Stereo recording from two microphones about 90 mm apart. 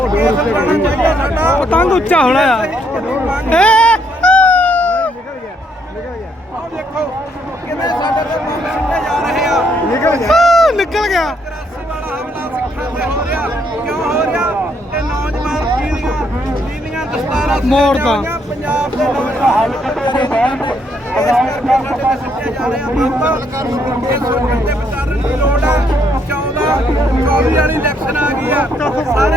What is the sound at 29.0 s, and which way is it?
Speech, 35° right (ahead or behind).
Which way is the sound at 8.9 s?
5° left (ahead or behind).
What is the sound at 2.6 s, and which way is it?
Speech, 10° right (ahead or behind).